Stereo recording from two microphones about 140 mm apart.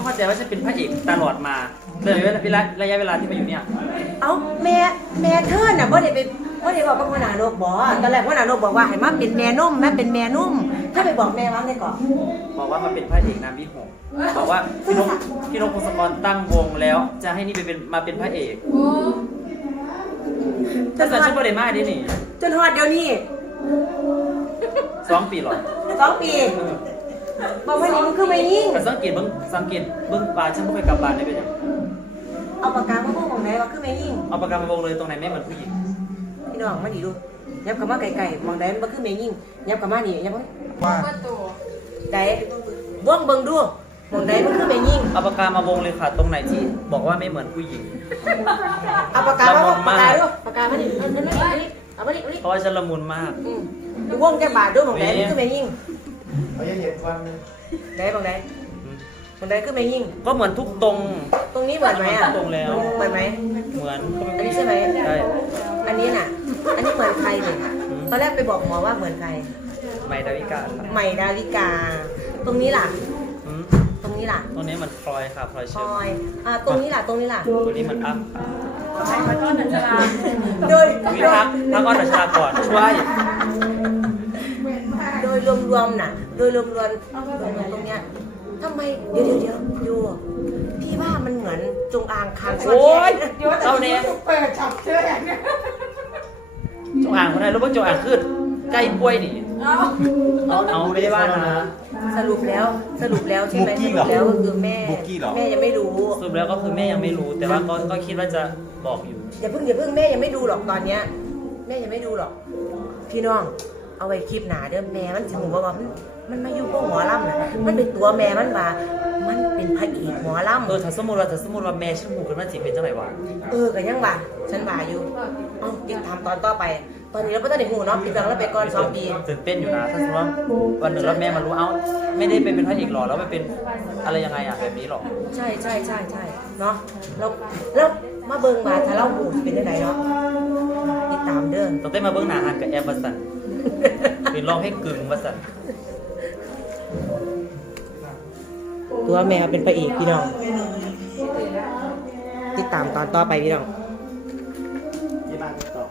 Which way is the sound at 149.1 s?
45° right (ahead or behind).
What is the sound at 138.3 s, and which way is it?
A woman's voice, 30° right (ahead or behind).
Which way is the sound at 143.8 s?
25° right (ahead or behind).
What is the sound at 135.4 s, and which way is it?
A woman's voice, 30° right (ahead or behind).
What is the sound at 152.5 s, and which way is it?
Speech, 25° right (ahead or behind).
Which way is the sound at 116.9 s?
20° right (ahead or behind).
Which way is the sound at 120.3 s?
20° right (ahead or behind).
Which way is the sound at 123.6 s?
25° right (ahead or behind).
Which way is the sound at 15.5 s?
15° left (ahead or behind).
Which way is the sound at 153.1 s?
45° right (ahead or behind).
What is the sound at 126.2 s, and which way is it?
A woman's voice, 25° right (ahead or behind).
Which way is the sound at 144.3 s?
Centre (ahead or behind).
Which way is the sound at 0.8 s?
5° left (ahead or behind).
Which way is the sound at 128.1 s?
25° right (ahead or behind).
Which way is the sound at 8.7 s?
10° right (ahead or behind).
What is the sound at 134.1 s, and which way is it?
Speech, centre (ahead or behind).